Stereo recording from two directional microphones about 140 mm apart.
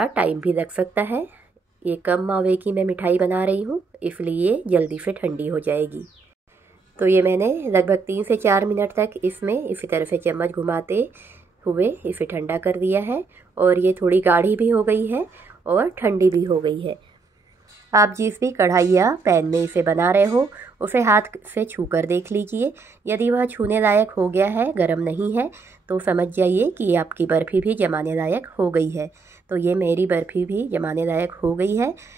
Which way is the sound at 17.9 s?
20° right (ahead or behind).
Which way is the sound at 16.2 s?
20° right (ahead or behind).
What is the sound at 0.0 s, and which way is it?
A woman's voice, 10° right (ahead or behind).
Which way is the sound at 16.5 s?
35° right (ahead or behind).